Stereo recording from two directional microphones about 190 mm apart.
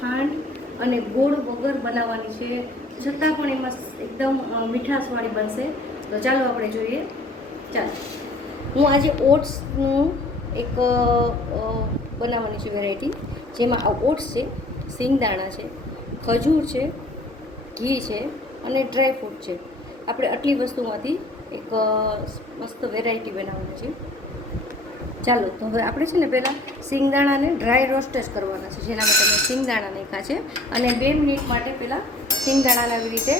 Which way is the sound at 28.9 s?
5° right (ahead or behind).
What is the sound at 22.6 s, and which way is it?
A woman's voice, 20° right (ahead or behind).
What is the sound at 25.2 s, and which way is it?
A woman's voice, 15° right (ahead or behind).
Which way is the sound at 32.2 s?
15° right (ahead or behind).